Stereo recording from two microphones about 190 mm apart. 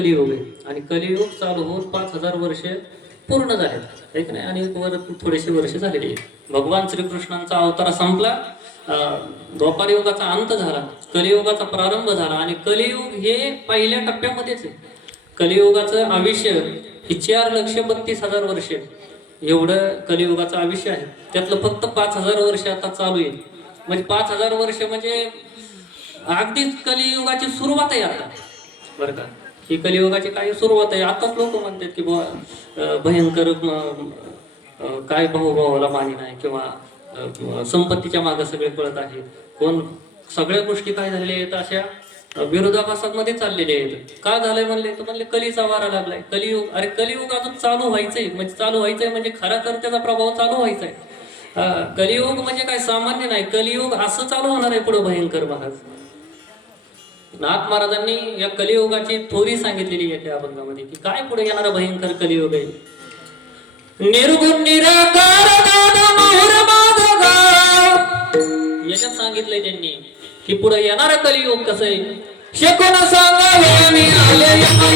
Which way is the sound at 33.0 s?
30° right (ahead or behind).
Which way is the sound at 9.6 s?
45° right (ahead or behind).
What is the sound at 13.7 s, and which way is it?
Speech, 40° right (ahead or behind).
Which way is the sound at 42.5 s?
40° right (ahead or behind).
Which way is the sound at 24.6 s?
65° right (ahead or behind).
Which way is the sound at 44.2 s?
35° right (ahead or behind).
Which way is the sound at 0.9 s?
60° right (ahead or behind).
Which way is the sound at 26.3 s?
30° right (ahead or behind).